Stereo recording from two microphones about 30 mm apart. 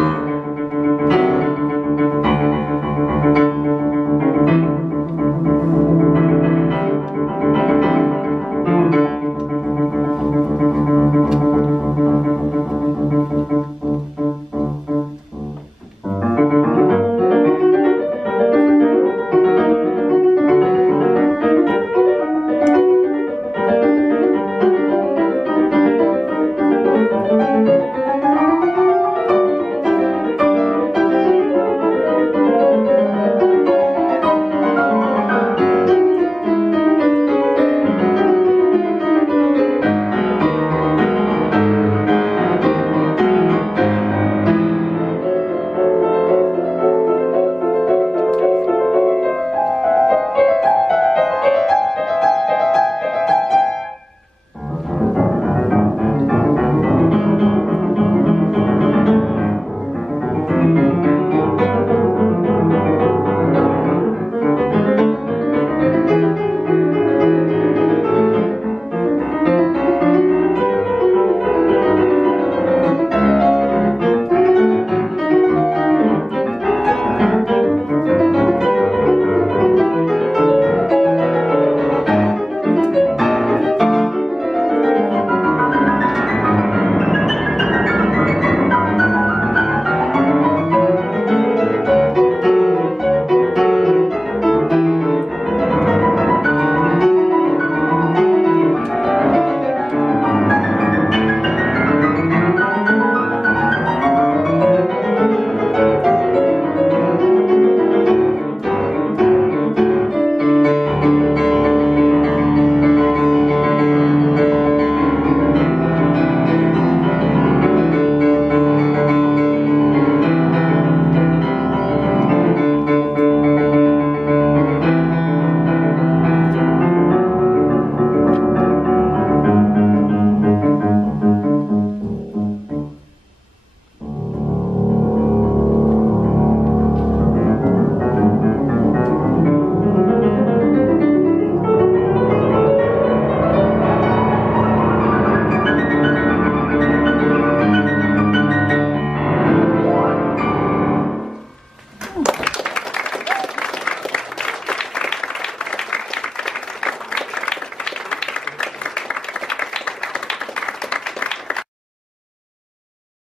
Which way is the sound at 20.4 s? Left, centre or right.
Centre.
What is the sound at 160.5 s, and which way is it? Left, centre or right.
Clapping, left.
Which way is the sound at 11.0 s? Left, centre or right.
Centre.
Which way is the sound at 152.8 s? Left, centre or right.
Centre.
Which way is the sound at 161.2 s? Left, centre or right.
Left.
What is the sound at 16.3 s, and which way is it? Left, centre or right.
Music, centre.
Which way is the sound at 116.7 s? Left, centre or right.
Centre.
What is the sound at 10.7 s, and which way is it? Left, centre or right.
Cello, centre.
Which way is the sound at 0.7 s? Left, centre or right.
Centre.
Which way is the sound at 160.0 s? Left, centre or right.
Left.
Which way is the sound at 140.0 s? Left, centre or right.
Centre.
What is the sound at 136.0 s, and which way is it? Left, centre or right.
Music, centre.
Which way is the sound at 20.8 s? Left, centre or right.
Centre.